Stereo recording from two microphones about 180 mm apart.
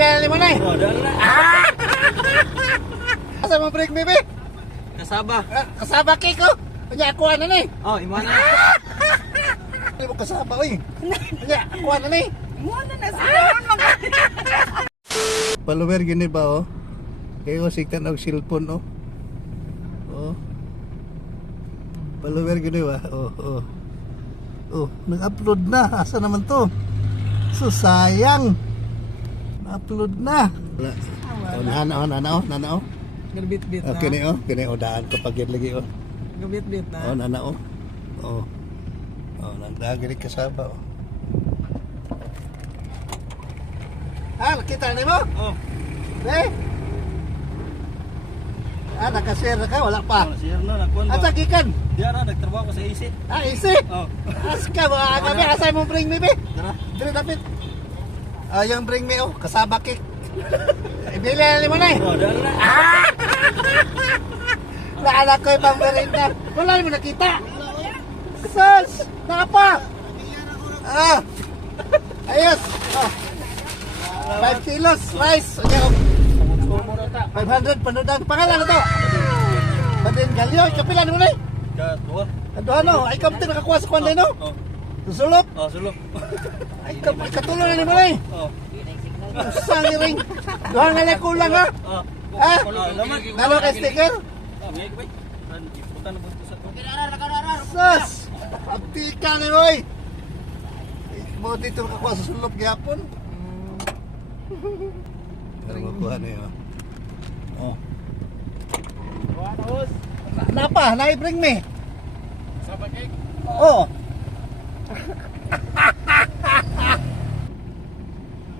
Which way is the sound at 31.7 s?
15° left (ahead or behind).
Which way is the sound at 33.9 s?
30° left (ahead or behind).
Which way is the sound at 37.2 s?
25° left (ahead or behind).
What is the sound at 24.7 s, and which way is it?
Speech, 20° left (ahead or behind).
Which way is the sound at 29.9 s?
25° left (ahead or behind).